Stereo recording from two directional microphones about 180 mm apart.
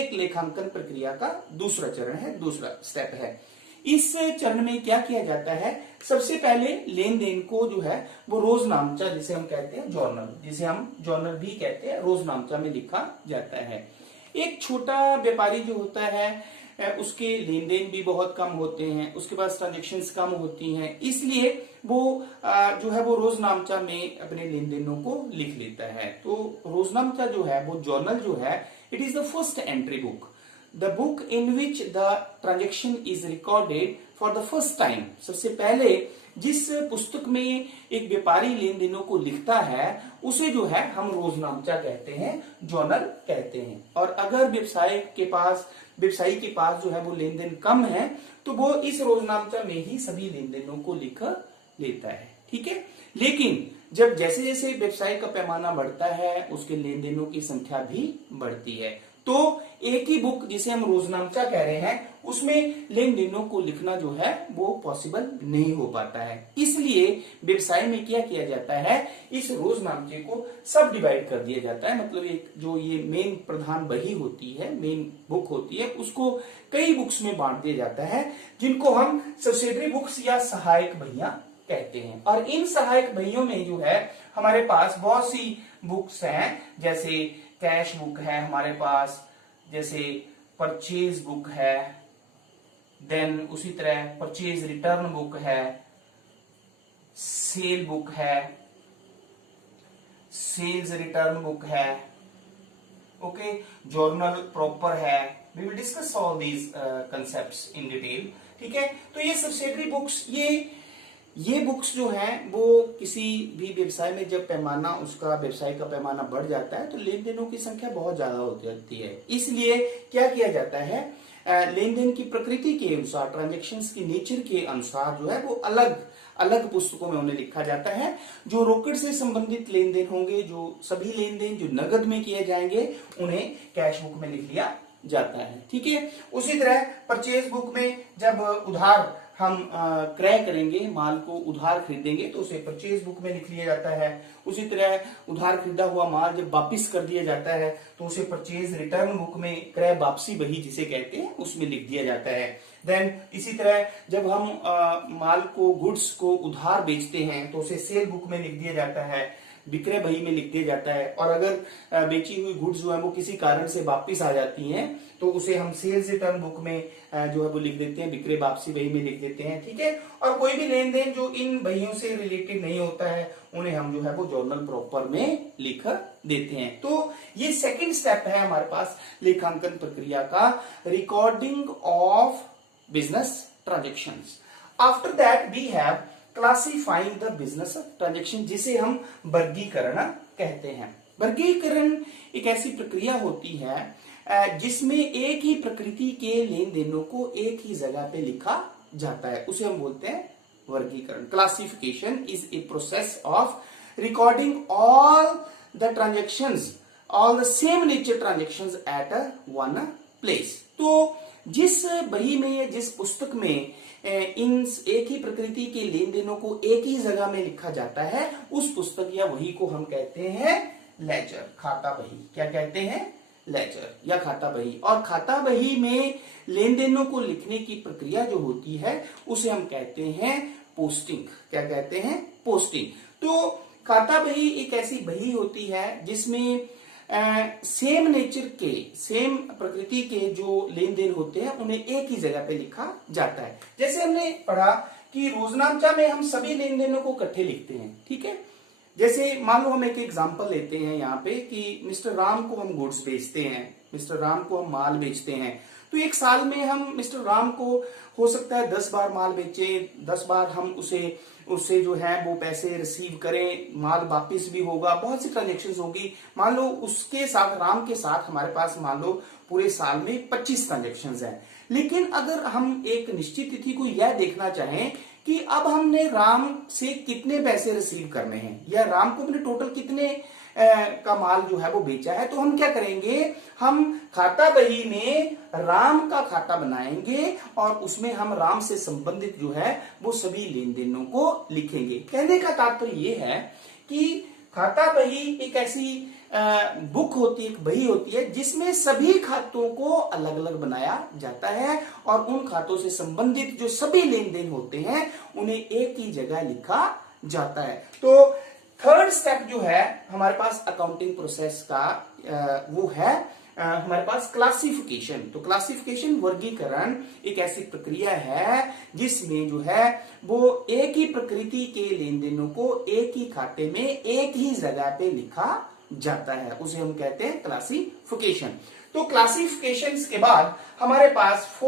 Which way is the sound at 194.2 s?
20° right (ahead or behind).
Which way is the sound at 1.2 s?
25° right (ahead or behind).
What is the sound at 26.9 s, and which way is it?
Speech, 25° right (ahead or behind).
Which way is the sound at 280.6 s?
20° right (ahead or behind).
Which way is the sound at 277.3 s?
20° right (ahead or behind).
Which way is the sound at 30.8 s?
25° right (ahead or behind).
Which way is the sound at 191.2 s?
30° right (ahead or behind).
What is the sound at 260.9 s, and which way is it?
Speech, 20° right (ahead or behind).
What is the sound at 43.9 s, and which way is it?
Speech, 30° right (ahead or behind).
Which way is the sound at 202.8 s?
30° right (ahead or behind).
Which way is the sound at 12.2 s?
30° right (ahead or behind).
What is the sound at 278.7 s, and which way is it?
Speech, 20° right (ahead or behind).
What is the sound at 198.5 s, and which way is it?
Speech, 25° right (ahead or behind).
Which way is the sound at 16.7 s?
25° right (ahead or behind).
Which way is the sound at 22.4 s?
25° right (ahead or behind).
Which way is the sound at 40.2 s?
25° right (ahead or behind).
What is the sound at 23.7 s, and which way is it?
Speech, 25° right (ahead or behind).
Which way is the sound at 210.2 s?
25° right (ahead or behind).